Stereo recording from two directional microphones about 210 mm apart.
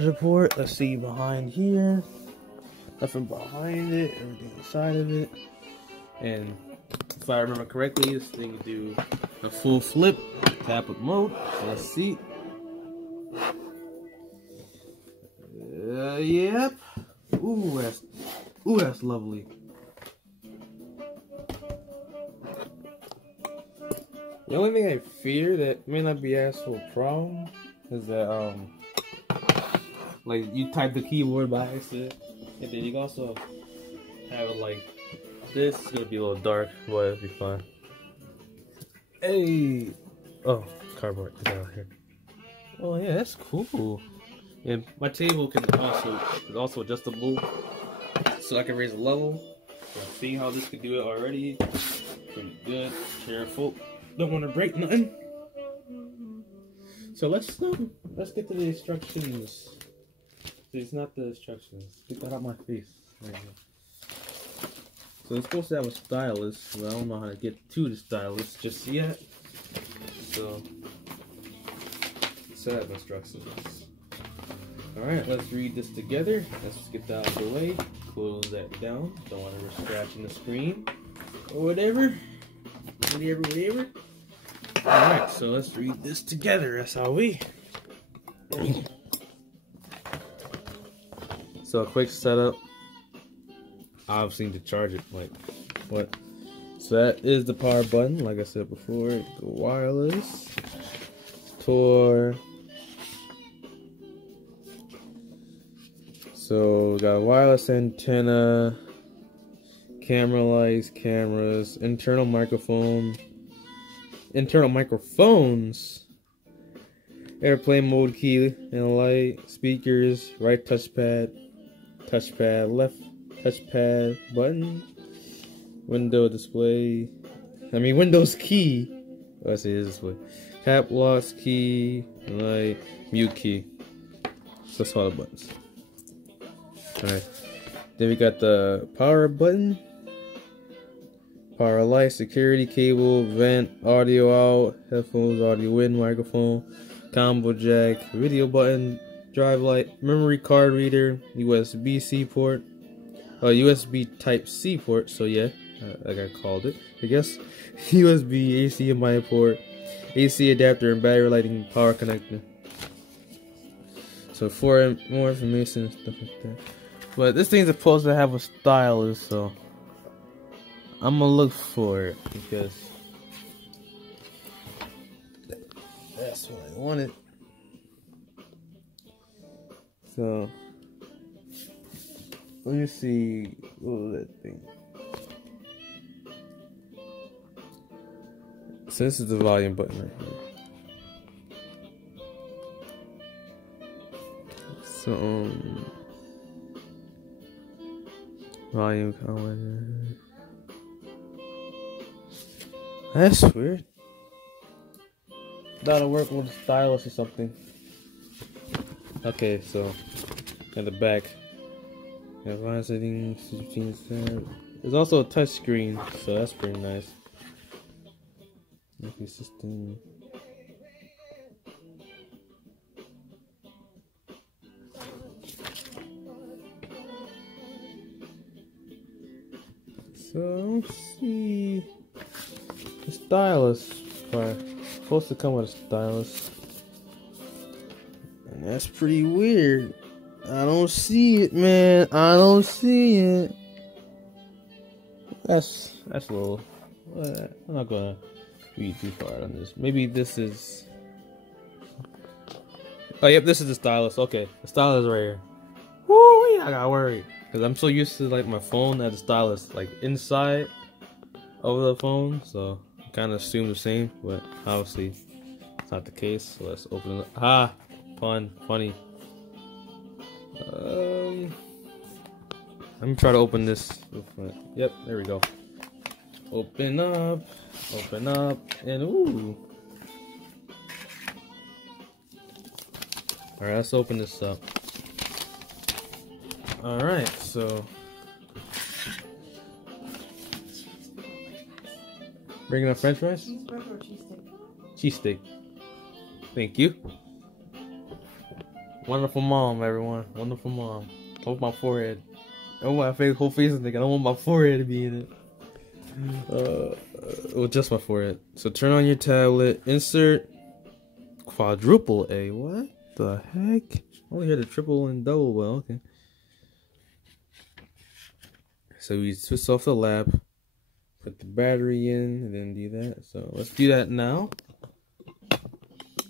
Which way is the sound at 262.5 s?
50° left (ahead or behind).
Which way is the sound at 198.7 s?
35° left (ahead or behind).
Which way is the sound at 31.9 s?
35° right (ahead or behind).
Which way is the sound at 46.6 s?
Centre (ahead or behind).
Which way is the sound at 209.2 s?
40° left (ahead or behind).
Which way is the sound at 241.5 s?
Centre (ahead or behind).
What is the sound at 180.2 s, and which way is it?
Speech, 35° left (ahead or behind).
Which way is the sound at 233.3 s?
25° left (ahead or behind).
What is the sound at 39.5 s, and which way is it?
Speech, 35° left (ahead or behind).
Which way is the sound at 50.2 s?
40° right (ahead or behind).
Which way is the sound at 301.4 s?
5° left (ahead or behind).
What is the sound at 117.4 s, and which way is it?
Speech, 45° left (ahead or behind).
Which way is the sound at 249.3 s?
25° left (ahead or behind).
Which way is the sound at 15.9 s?
5° right (ahead or behind).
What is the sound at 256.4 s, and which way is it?
Speech, 20° left (ahead or behind).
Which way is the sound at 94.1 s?
40° left (ahead or behind).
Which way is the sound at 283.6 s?
40° left (ahead or behind).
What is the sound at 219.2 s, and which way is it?
Speech, 35° left (ahead or behind).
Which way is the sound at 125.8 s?
30° left (ahead or behind).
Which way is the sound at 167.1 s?
50° left (ahead or behind).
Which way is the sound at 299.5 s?
10° left (ahead or behind).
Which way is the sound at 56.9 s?
40° right (ahead or behind).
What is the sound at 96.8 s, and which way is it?
Speech, 25° left (ahead or behind).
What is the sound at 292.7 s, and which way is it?
Speech, 40° left (ahead or behind).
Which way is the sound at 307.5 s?
45° left (ahead or behind).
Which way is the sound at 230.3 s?
45° left (ahead or behind).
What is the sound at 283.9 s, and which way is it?
Speech, 55° left (ahead or behind).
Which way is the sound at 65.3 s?
Centre (ahead or behind).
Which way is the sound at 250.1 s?
50° left (ahead or behind).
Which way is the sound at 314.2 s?
50° left (ahead or behind).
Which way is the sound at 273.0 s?
50° left (ahead or behind).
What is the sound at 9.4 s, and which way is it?
Speech, 55° right (ahead or behind).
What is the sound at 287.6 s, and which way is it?
Speech, 40° left (ahead or behind).